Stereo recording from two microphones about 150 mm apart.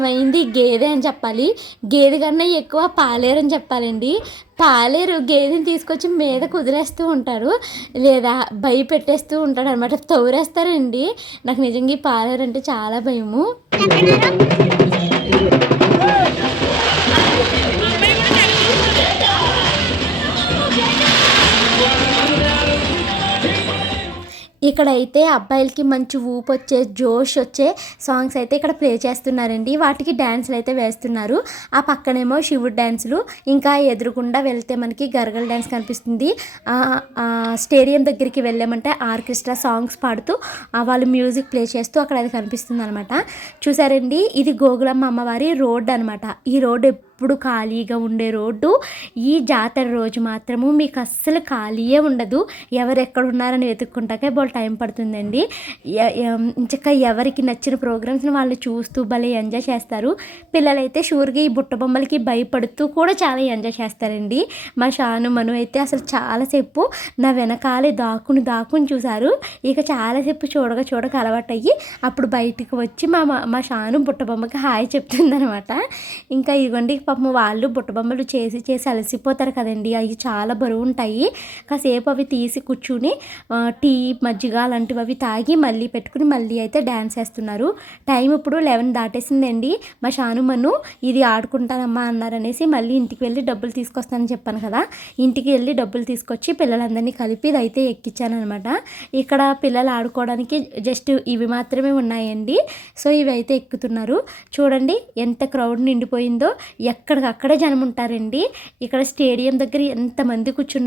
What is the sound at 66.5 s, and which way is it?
A woman's voice, 15° right (ahead or behind).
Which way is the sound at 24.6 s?
35° right (ahead or behind).